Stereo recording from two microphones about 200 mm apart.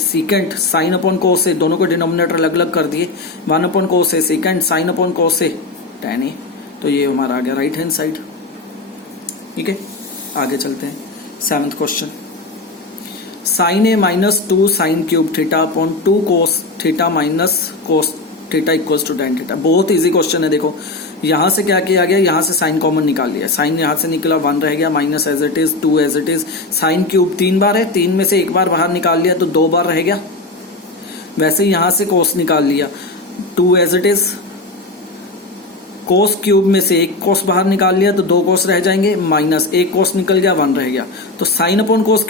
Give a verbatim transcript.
Secant sine upon कोस ए, दोनों को denominator अलग अलग कर दिए, वन अपॉन कोस ए सीकेंट साइन अपॉन कोस ए टेन ए, तो ये हमारा आ गया राइट हैंड साइड। ठीक है, आगे चलते हैं। Seventh question, sign A minus two sine cube theta upon two cos theta minus cos theta equals to tan theta. बहुत इजी क्वेश्चन है। देखो यहां से क्या किया गया, यहां से साइन कॉमन निकाल लिया, साइन यहां से निकला वन रह गया, minus as it is, to as it is, sine cube तीन बार है, तीन में से एक बार बाहर निकाल लिया तो दो बार रह गया। वैसे यहां से कोस निकाल लिया, to as it is, cos cube में से एक कोस बाहर निकाल लिया तो दो कोस रह जाएंगे, माइनस एक कोस निकल गया, वन रह गया। तो साइन अपॉन कोस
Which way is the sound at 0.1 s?
55° left (ahead or behind).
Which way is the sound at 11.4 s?
45° left (ahead or behind).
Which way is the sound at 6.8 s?
55° left (ahead or behind).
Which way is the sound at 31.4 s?
55° left (ahead or behind).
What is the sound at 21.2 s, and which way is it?
A woman's voice, 55° left (ahead or behind).